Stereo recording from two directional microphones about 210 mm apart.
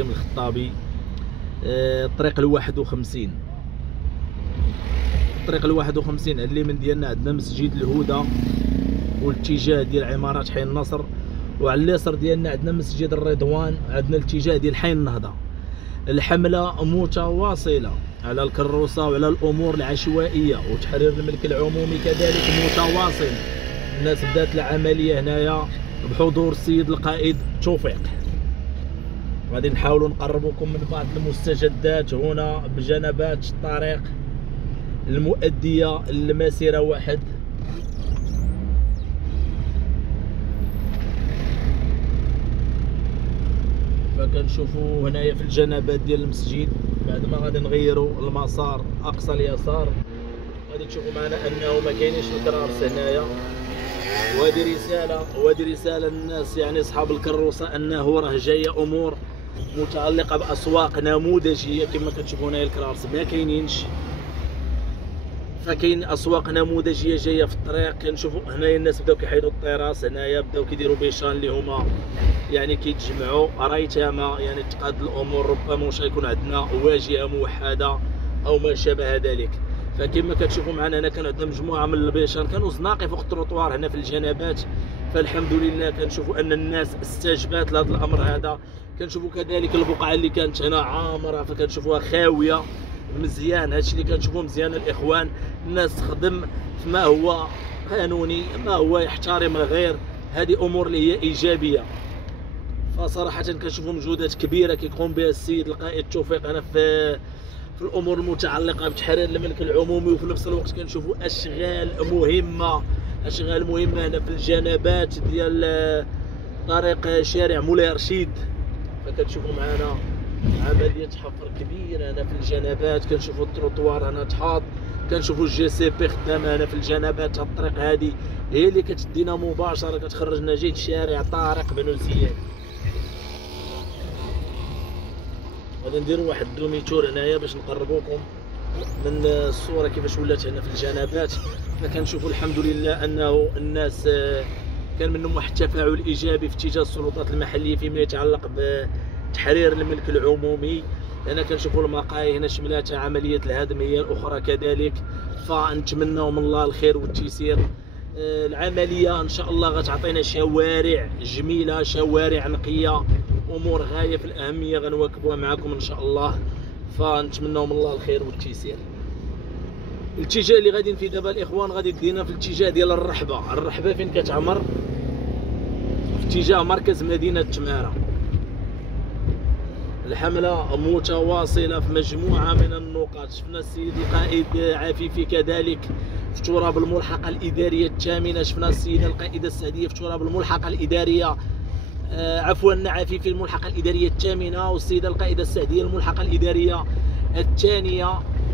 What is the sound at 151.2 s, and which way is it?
Speech, 25° right (ahead or behind).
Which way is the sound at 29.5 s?
30° right (ahead or behind).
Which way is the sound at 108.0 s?
15° right (ahead or behind).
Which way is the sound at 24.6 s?
30° right (ahead or behind).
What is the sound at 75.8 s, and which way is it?
Speech, 25° right (ahead or behind).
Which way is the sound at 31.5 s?
35° right (ahead or behind).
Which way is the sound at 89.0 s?
25° right (ahead or behind).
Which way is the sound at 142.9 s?
20° right (ahead or behind).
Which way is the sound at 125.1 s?
25° right (ahead or behind).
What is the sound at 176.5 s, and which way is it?
Speech, 20° right (ahead or behind).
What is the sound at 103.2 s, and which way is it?
Speech, 20° right (ahead or behind).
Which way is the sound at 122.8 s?
25° right (ahead or behind).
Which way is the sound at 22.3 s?
45° right (ahead or behind).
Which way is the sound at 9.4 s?
25° right (ahead or behind).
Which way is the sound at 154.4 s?
25° right (ahead or behind).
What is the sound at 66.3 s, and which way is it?
Speech, 20° right (ahead or behind).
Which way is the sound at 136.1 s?
35° right (ahead or behind).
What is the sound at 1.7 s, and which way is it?
Speech, 25° right (ahead or behind).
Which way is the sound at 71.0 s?
15° right (ahead or behind).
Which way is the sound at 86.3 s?
15° right (ahead or behind).